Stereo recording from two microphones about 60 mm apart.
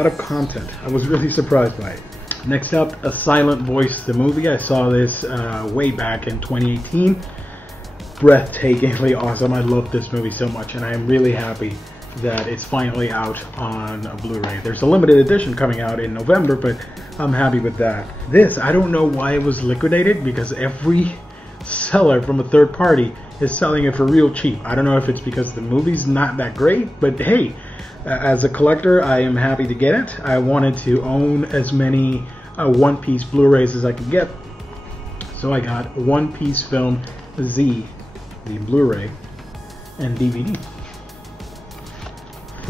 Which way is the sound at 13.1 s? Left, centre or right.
Left.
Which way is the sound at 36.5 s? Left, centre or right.
Left.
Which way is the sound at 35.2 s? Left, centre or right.
Left.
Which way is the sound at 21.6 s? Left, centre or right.
Left.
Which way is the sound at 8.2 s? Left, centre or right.
Left.